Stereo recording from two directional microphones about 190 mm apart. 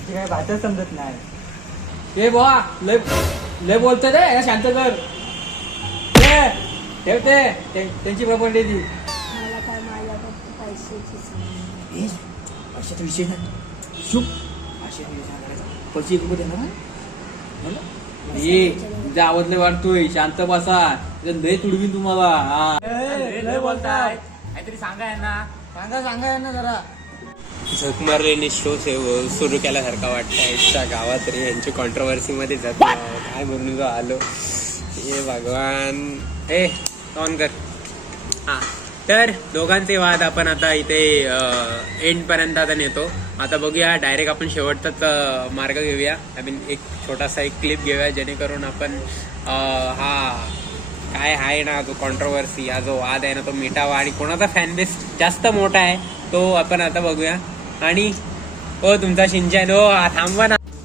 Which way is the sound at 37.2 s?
10° left (ahead or behind).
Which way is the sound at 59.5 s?
5° left (ahead or behind).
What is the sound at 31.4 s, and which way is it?
Speech, 10° left (ahead or behind).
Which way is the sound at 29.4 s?
Centre (ahead or behind).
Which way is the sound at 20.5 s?
35° left (ahead or behind).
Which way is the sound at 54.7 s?
5° right (ahead or behind).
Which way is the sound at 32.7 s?
Centre (ahead or behind).